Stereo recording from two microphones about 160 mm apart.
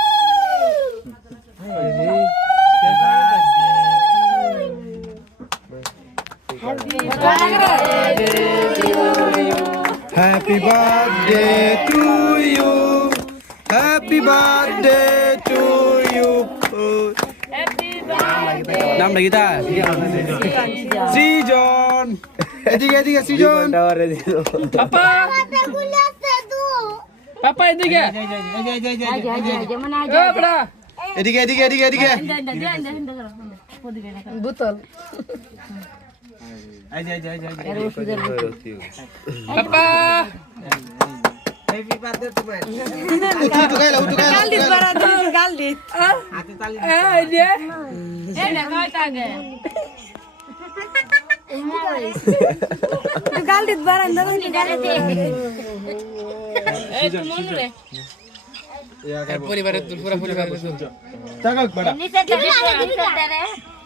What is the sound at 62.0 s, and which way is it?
Speech, 20° left (ahead or behind).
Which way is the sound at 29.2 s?
5° left (ahead or behind).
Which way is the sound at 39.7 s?
75° left (ahead or behind).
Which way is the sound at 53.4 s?
10° left (ahead or behind).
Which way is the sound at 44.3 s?
45° left (ahead or behind).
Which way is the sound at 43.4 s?
90° left.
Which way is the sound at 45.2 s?
40° left (ahead or behind).